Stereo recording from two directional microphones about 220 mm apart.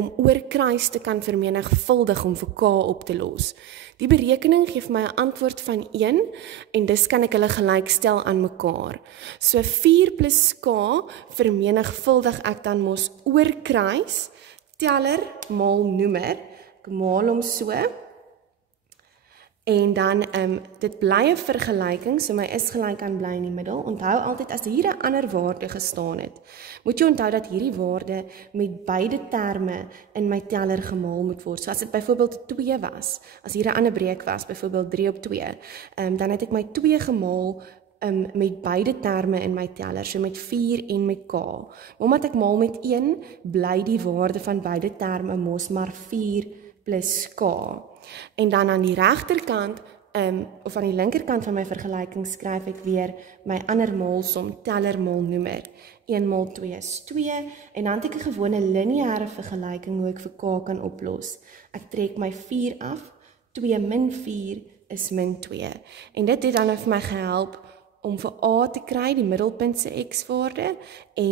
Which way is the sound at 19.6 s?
50° right (ahead or behind).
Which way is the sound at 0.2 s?
50° right (ahead or behind).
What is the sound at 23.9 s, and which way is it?
A woman's voice, 35° right (ahead or behind).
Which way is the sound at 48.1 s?
50° right (ahead or behind).